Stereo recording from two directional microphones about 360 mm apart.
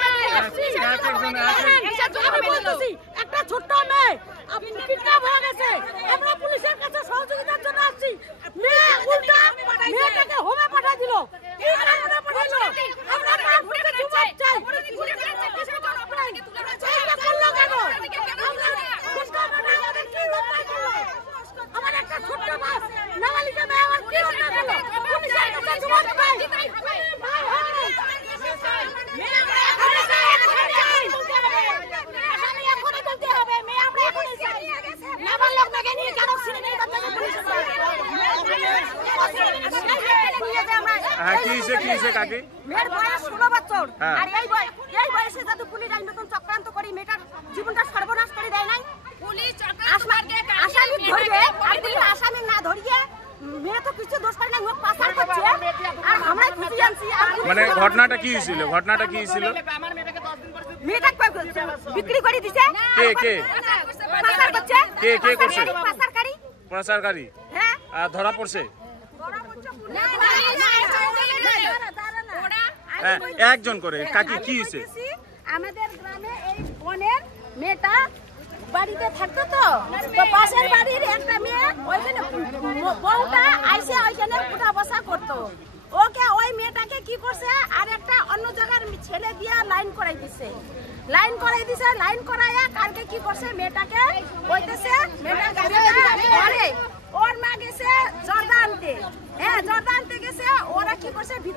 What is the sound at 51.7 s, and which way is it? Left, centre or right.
Speech, centre.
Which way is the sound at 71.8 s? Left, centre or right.
Centre.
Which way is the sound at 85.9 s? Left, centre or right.
Centre.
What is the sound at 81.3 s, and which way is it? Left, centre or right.
Chatter, centre.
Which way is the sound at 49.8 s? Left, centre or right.
Centre.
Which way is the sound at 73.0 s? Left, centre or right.
Centre.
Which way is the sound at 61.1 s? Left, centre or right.
Centre.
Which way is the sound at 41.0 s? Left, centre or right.
Centre.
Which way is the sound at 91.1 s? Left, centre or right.
Centre.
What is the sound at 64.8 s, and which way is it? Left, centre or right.
A man's voice, centre.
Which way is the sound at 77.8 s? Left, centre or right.
Centre.